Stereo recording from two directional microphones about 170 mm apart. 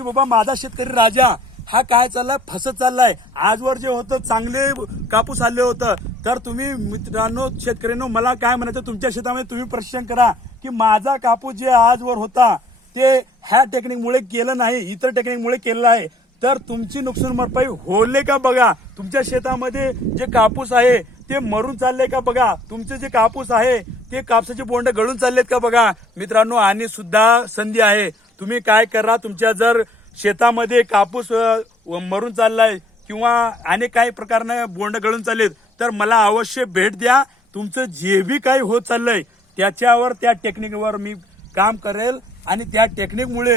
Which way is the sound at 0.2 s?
25° right (ahead or behind).